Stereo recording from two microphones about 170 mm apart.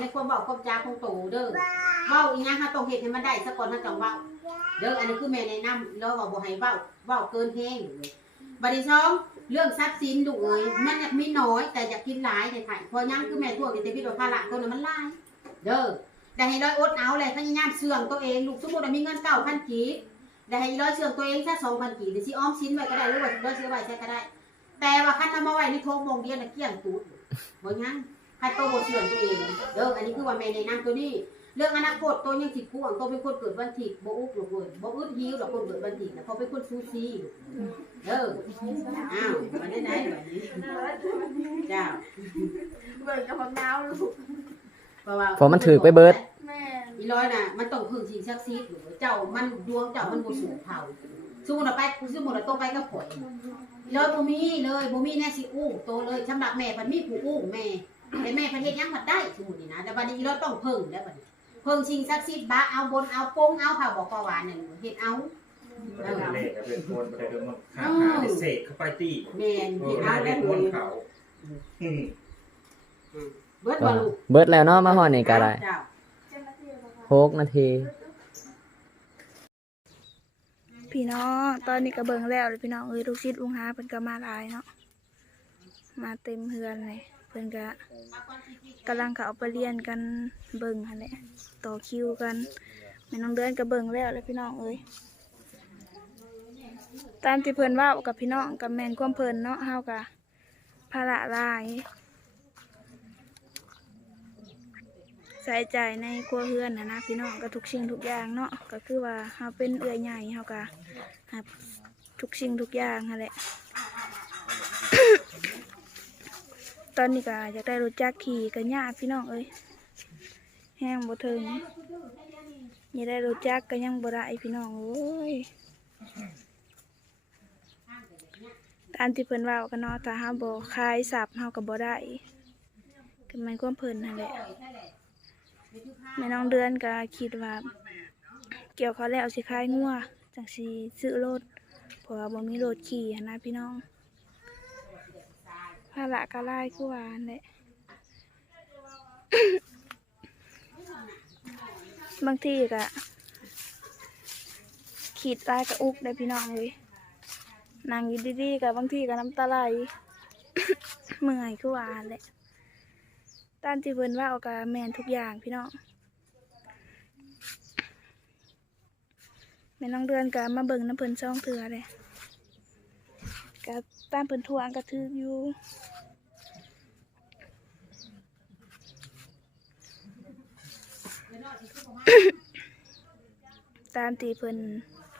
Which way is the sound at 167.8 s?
10° right (ahead or behind).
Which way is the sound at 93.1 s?
Centre (ahead or behind).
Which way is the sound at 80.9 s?
5° left (ahead or behind).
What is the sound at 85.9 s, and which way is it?
Speech, 15° right (ahead or behind).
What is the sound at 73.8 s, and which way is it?
Speech, 25° right (ahead or behind).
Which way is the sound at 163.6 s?
5° right (ahead or behind).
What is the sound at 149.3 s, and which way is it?
Speech, 15° right (ahead or behind).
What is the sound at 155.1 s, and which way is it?
Speech, 10° right (ahead or behind).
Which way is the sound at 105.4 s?
5° right (ahead or behind).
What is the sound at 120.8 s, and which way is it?
Speech, 5° right (ahead or behind).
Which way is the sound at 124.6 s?
25° left (ahead or behind).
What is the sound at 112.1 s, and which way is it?
Speech, 10° right (ahead or behind).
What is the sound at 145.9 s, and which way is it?
Speech, centre (ahead or behind).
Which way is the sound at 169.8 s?
Centre (ahead or behind).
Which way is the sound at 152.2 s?
10° right (ahead or behind).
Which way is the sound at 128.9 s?
5° right (ahead or behind).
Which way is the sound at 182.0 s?
5° right (ahead or behind).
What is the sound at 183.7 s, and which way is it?
A woman's voice, centre (ahead or behind).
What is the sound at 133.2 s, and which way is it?
Speech, centre (ahead or behind).